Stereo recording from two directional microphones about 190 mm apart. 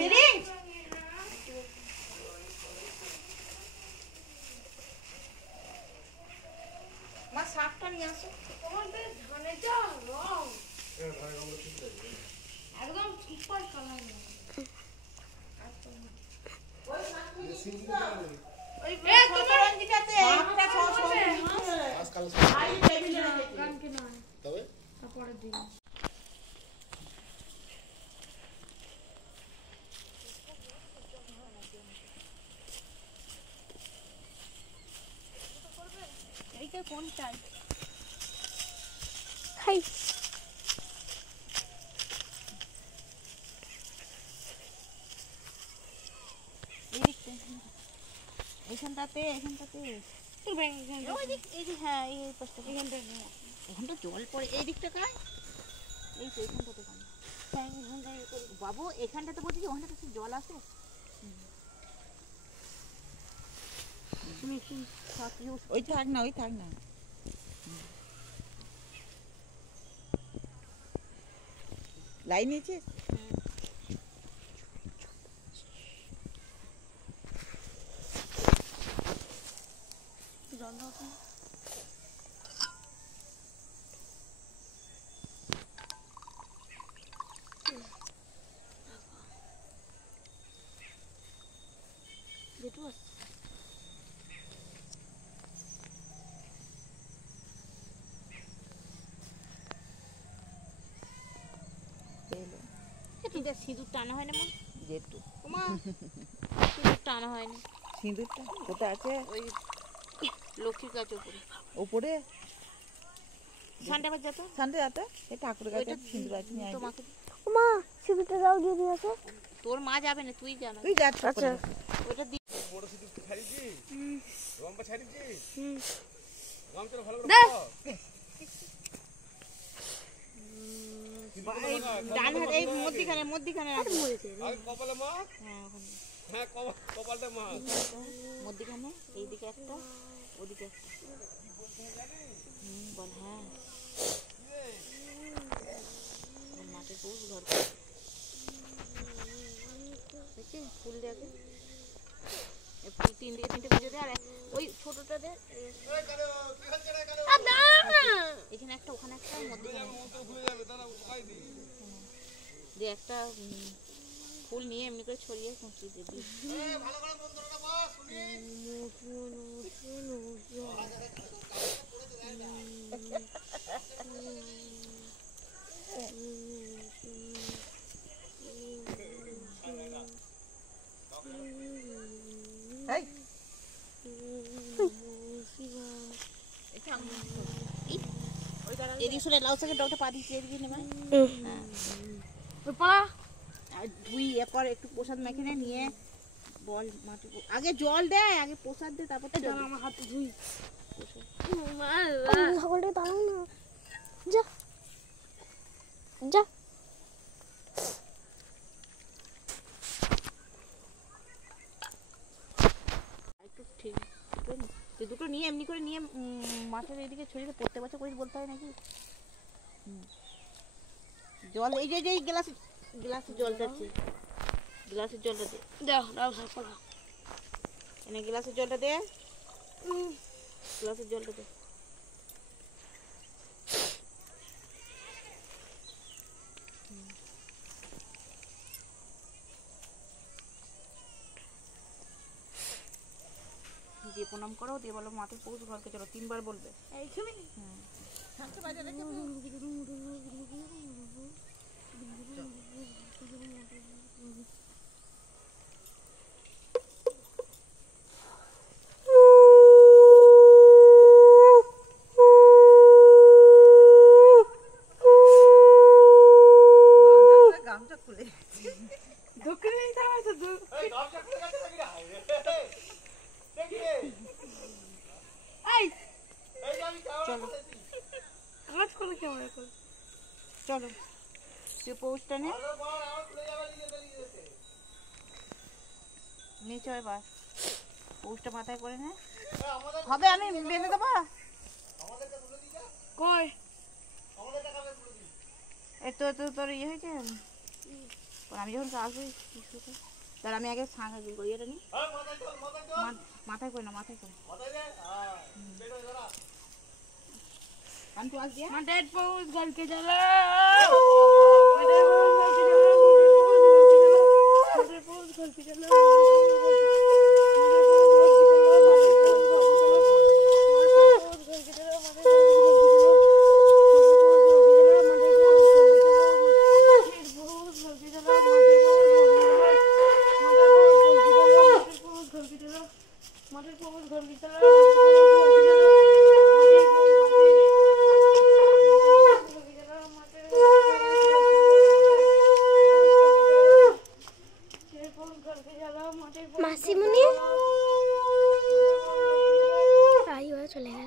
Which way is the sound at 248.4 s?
20° right (ahead or behind).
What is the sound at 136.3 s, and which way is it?
Speech, 35° left (ahead or behind).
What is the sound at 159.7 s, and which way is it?
Speech, 35° left (ahead or behind).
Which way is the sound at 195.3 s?
50° left (ahead or behind).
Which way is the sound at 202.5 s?
30° right (ahead or behind).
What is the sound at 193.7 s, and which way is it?
Speech, 65° left (ahead or behind).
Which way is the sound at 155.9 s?
40° left (ahead or behind).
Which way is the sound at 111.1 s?
5° left (ahead or behind).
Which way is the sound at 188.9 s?
40° left (ahead or behind).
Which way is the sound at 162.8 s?
25° left (ahead or behind).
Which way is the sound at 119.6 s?
25° left (ahead or behind).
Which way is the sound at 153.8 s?
10° left (ahead or behind).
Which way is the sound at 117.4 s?
10° right (ahead or behind).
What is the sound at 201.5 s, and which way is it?
Speech, 40° left (ahead or behind).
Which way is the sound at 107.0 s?
20° left (ahead or behind).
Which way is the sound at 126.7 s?
35° left (ahead or behind).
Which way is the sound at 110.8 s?
25° left (ahead or behind).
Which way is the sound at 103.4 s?
25° left (ahead or behind).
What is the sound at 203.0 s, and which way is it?
Speech, 45° right (ahead or behind).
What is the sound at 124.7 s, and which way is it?
Speech, 45° left (ahead or behind).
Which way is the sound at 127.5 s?
25° left (ahead or behind).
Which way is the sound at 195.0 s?
35° left (ahead or behind).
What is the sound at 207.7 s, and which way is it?
Insect, centre (ahead or behind).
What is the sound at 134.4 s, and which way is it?
Speech, 35° left (ahead or behind).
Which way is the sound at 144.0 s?
Centre (ahead or behind).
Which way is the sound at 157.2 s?
10° left (ahead or behind).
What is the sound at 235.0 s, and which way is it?
Goat, 55° left (ahead or behind).